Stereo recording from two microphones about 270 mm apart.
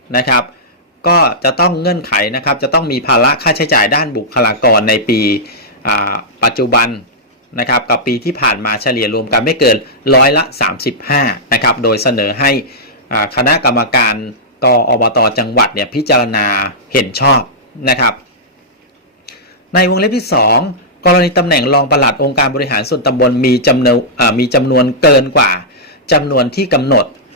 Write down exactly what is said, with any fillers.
นะครับก็จะต้องเงื่อนไขนะครับจะต้องมีภาระค่าใช้จ่ายด้านบุคลากรในปีปัจจุบันนะครับกับปีที่ผ่านมาเฉลี่ยรวมกันไม่เกินร้อยละสามสิบห้านะครับโดยเสนอให้คณะกรรมการกอบต.จังหวัดเนี่ยพิจารณาเห็นชอบนะครับในวงเล็บที่สองกรณีตำแหน่งรองปลัดองค์การบริหารส่วนตำบลมีจำนวนมีจำนวนเกินกว่าจำนวนที่กำหนด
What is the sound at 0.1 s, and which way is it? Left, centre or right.
Speech, left.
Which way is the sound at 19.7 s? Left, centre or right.
Left.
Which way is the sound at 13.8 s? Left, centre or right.
Left.